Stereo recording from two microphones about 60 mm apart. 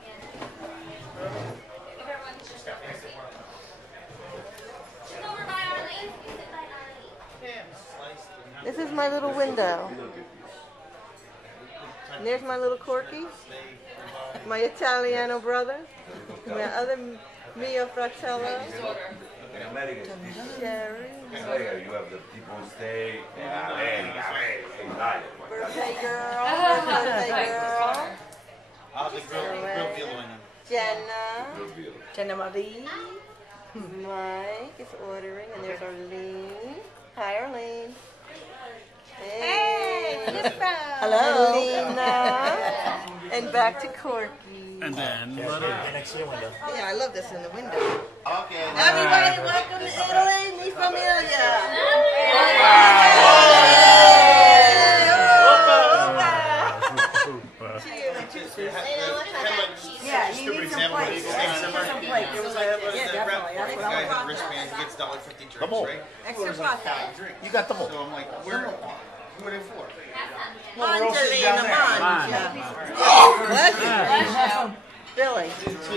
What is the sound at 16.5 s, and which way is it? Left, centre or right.
A woman's voice, centre.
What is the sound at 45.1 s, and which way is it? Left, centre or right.
Speech, left.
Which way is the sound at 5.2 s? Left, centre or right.
Centre.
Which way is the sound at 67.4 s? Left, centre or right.
Left.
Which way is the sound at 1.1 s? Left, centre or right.
Centre.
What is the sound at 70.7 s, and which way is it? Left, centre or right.
A man's voice, right.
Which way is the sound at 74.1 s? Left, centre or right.
Centre.